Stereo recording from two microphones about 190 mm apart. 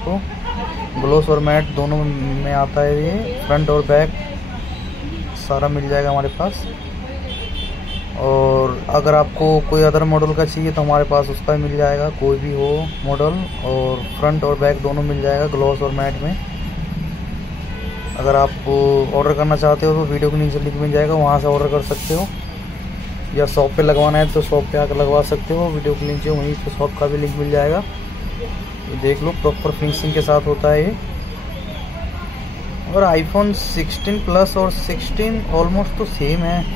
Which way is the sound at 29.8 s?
15° left (ahead or behind).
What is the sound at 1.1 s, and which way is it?
Speech, 10° left (ahead or behind).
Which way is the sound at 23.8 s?
15° left (ahead or behind).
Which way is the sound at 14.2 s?
10° left (ahead or behind).